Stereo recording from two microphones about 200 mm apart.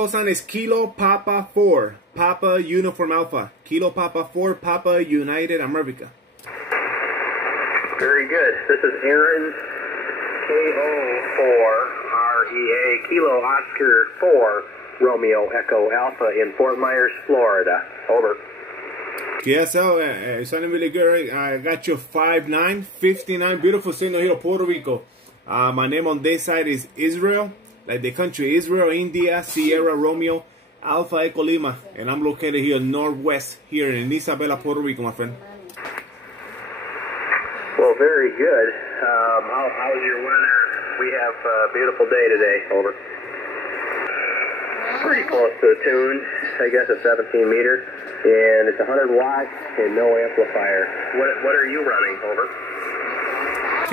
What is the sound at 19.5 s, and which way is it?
A man's voice, 40° right (ahead or behind).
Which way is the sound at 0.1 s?
40° right (ahead or behind).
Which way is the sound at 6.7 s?
10° left (ahead or behind).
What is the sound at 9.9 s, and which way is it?
Speech, 10° left (ahead or behind).